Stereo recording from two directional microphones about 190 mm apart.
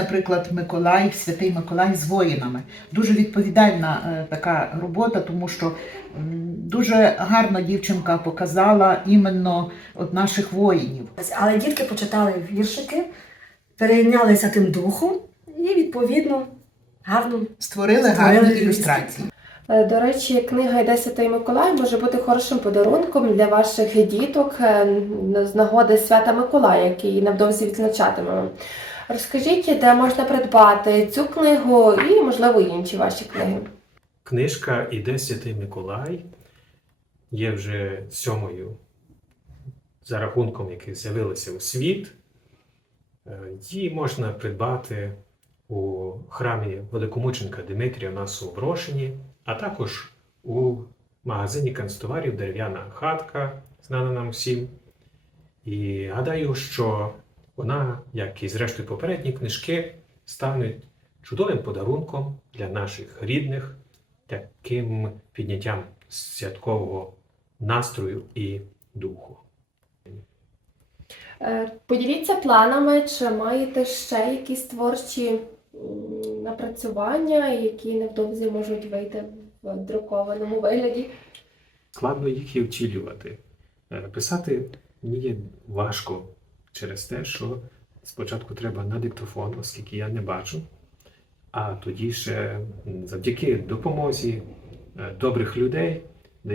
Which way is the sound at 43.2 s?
5° right (ahead or behind).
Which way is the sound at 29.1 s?
15° right (ahead or behind).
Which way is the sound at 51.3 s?
5° right (ahead or behind).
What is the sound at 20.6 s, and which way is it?
A woman's voice, 20° right (ahead or behind).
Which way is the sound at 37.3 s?
5° right (ahead or behind).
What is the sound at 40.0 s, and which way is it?
Speech, 5° right (ahead or behind).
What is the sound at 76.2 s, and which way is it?
Speech, 20° right (ahead or behind).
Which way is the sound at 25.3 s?
20° right (ahead or behind).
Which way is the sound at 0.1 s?
5° left (ahead or behind).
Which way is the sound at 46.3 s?
5° right (ahead or behind).